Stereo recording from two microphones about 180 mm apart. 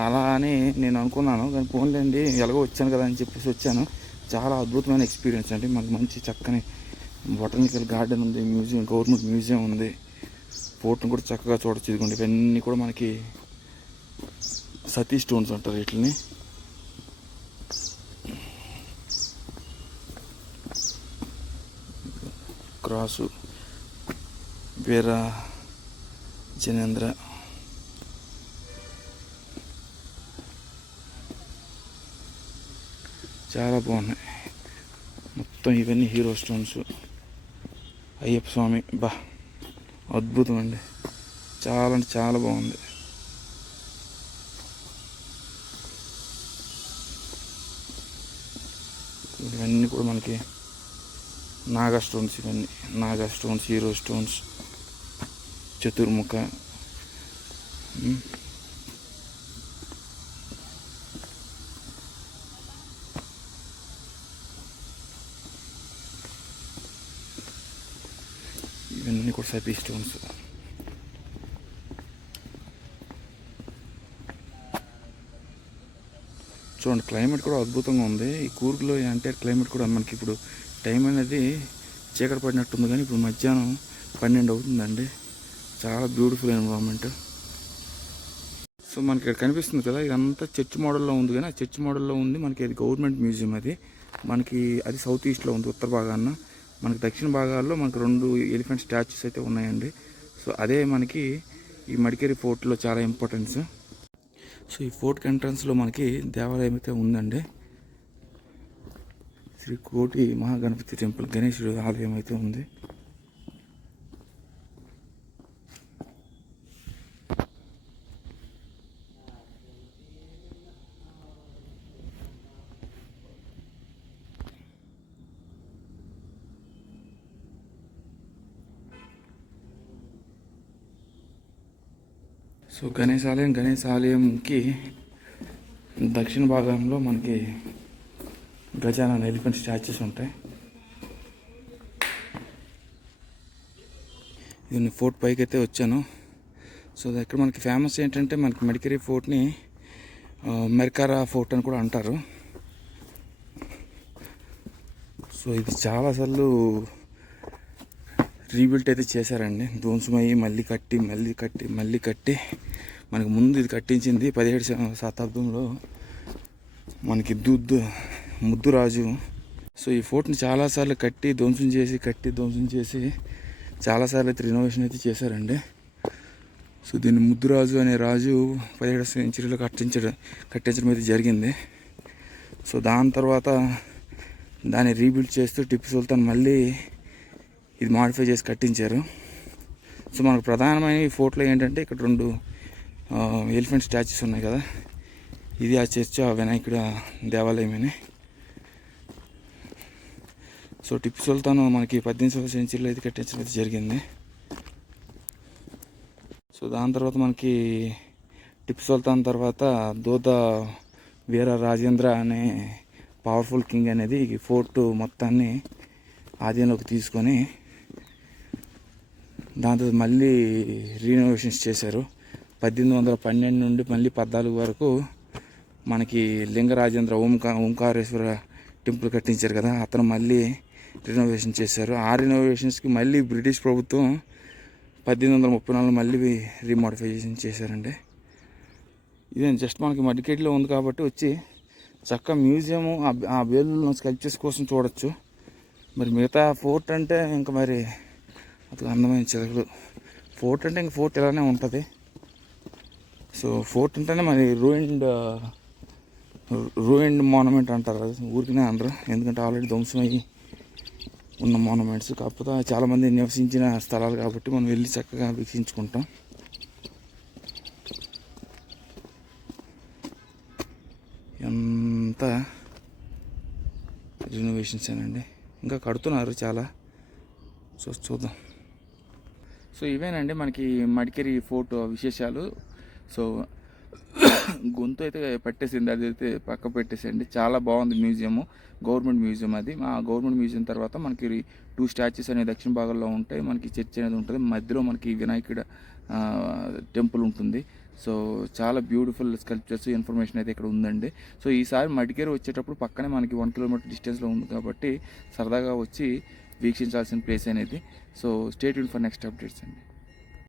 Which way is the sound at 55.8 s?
5° right (ahead or behind).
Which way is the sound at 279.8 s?
5° left (ahead or behind).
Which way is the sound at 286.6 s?
5° left (ahead or behind).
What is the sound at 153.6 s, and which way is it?
Walk, 5° right (ahead or behind).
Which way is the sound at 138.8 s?
10° right (ahead or behind).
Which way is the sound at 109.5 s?
15° right (ahead or behind).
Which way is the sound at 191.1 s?
10° right (ahead or behind).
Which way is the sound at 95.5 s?
10° right (ahead or behind).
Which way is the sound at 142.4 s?
10° right (ahead or behind).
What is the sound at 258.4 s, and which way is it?
Speech, 15° right (ahead or behind).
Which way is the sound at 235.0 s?
20° right (ahead or behind).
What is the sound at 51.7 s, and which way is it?
Speech, centre (ahead or behind).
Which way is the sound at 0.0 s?
5° right (ahead or behind).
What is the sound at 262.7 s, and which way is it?
Speech, 15° right (ahead or behind).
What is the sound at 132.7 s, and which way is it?
Speech, 5° right (ahead or behind).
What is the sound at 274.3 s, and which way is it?
Speech, 25° right (ahead or behind).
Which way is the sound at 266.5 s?
20° right (ahead or behind).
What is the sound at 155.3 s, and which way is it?
Speech, 10° right (ahead or behind).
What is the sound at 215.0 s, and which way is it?
Speech, 15° right (ahead or behind).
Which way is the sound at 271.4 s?
20° right (ahead or behind).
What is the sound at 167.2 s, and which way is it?
Speech, 5° right (ahead or behind).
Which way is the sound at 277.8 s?
10° right (ahead or behind).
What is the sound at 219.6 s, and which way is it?
A man's voice, 20° right (ahead or behind).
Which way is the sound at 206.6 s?
5° right (ahead or behind).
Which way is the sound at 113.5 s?
15° right (ahead or behind).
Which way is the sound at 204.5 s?
15° right (ahead or behind).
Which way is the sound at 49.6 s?
5° right (ahead or behind).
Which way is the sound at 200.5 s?
5° right (ahead or behind).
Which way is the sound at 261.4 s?
20° right (ahead or behind).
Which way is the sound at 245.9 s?
Centre (ahead or behind).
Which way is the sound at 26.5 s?
Centre (ahead or behind).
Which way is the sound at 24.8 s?
Centre (ahead or behind).